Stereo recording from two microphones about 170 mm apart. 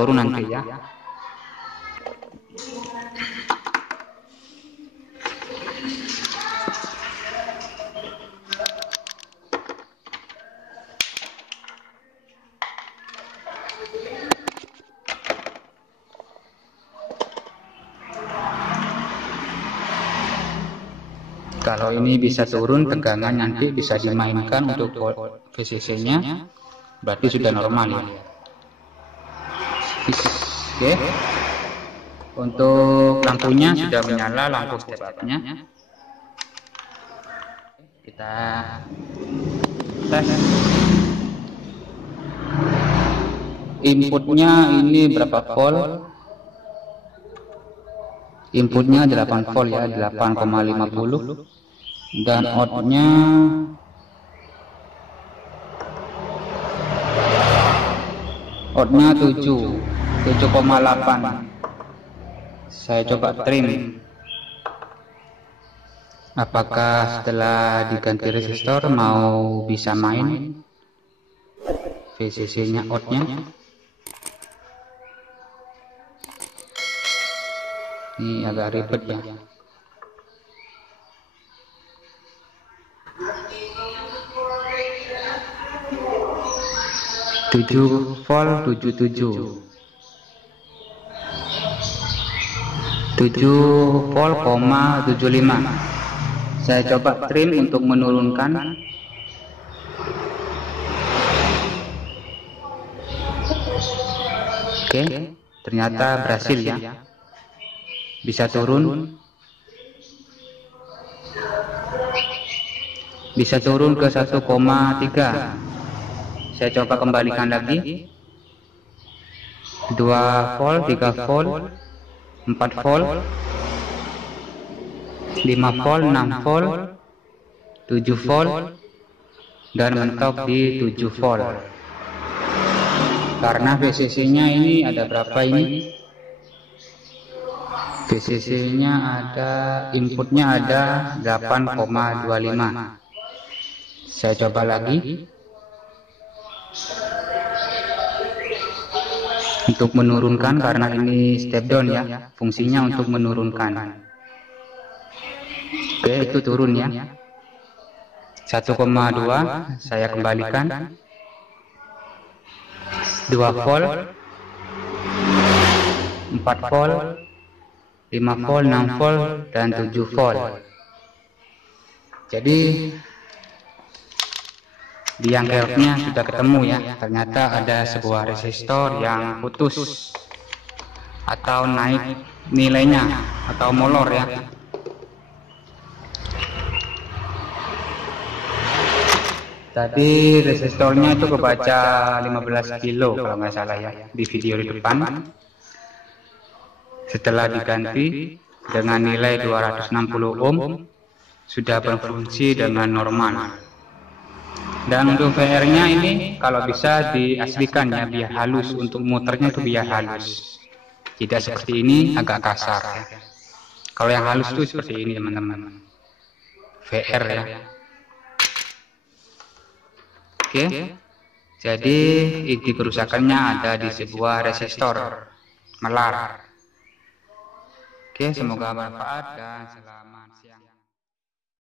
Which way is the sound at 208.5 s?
5° right (ahead or behind).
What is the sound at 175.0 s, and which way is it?
Speech, 5° right (ahead or behind).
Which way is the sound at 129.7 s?
5° right (ahead or behind).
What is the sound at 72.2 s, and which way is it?
Speech, 30° right (ahead or behind).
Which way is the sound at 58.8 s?
20° right (ahead or behind).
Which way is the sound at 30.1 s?
30° right (ahead or behind).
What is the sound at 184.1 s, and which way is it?
A man's voice, 15° left (ahead or behind).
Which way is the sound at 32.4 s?
20° right (ahead or behind).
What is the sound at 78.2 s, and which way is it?
Speech, 30° right (ahead or behind).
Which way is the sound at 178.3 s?
15° left (ahead or behind).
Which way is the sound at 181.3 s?
15° left (ahead or behind).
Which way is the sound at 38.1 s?
30° left (ahead or behind).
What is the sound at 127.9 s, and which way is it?
A man's voice, 5° right (ahead or behind).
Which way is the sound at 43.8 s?
20° right (ahead or behind).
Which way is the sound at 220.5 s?
5° right (ahead or behind).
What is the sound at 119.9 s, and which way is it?
A man's voice, 10° right (ahead or behind).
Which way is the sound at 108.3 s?
15° right (ahead or behind).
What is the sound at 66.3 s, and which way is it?
Mantra, 25° right (ahead or behind).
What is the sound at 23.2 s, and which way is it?
A man's voice, 20° right (ahead or behind).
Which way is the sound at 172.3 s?
20° right (ahead or behind).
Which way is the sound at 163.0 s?
10° right (ahead or behind).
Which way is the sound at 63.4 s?
5° right (ahead or behind).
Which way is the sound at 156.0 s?
15° right (ahead or behind).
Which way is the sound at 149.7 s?
15° right (ahead or behind).